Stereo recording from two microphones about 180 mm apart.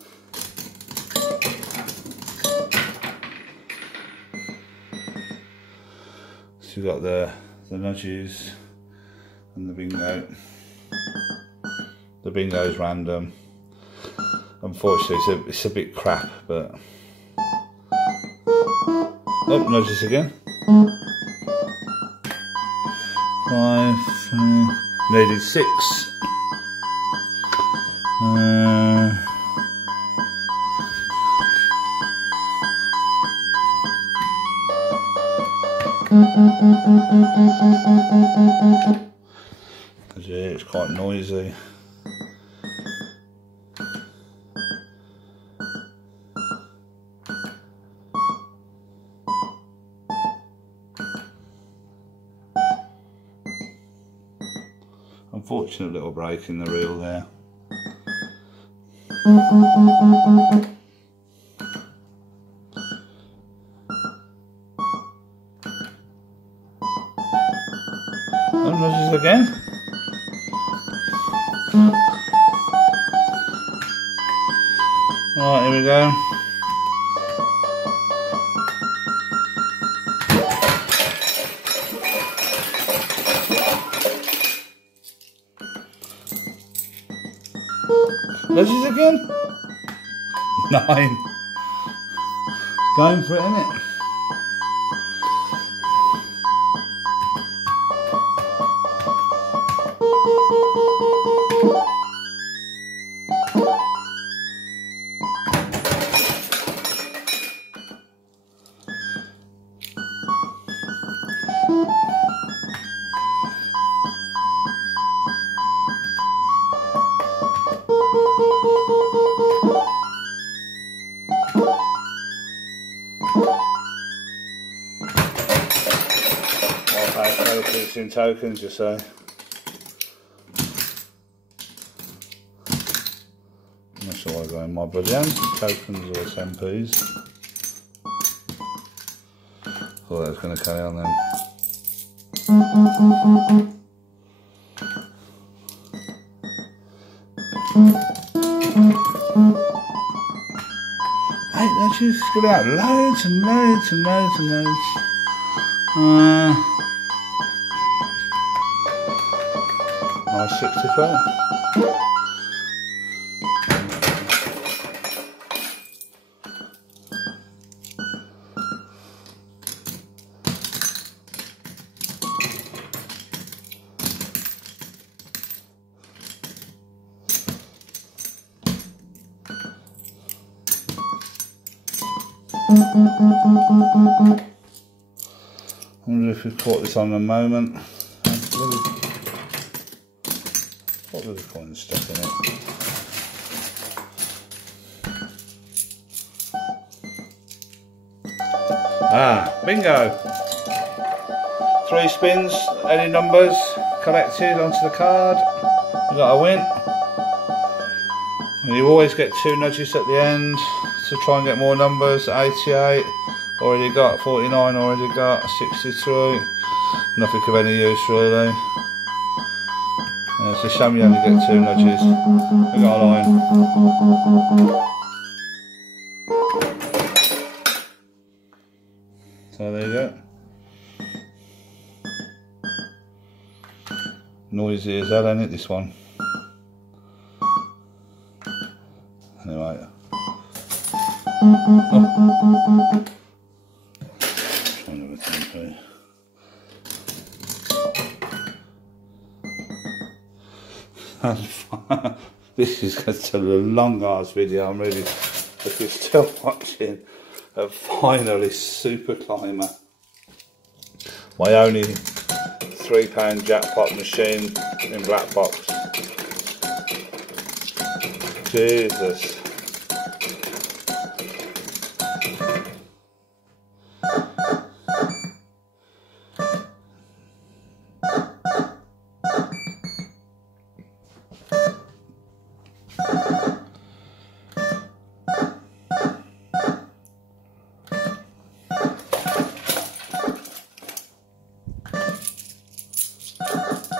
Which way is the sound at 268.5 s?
Centre (ahead or behind).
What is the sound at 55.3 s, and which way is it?
Speech, 5° right (ahead or behind).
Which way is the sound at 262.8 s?
Centre (ahead or behind).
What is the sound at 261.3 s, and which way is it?
Speech, centre (ahead or behind).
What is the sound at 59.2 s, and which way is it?
Music, 10° right (ahead or behind).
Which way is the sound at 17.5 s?
5° right (ahead or behind).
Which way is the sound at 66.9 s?
5° right (ahead or behind).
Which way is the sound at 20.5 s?
20° right (ahead or behind).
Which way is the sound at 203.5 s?
5° left (ahead or behind).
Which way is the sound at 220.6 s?
20° left (ahead or behind).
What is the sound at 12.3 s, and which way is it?
Speech, centre (ahead or behind).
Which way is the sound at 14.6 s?
5° left (ahead or behind).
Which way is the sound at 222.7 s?
5° right (ahead or behind).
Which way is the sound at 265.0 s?
5° left (ahead or behind).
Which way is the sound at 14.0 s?
5° left (ahead or behind).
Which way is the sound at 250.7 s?
5° right (ahead or behind).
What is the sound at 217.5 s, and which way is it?
Speech, 20° left (ahead or behind).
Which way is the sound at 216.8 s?
10° right (ahead or behind).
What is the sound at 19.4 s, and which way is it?
Speech, centre (ahead or behind).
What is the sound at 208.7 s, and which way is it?
Speech, centre (ahead or behind).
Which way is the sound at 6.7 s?
Centre (ahead or behind).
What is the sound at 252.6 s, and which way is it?
Speech, 15° right (ahead or behind).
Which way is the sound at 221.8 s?
5° right (ahead or behind).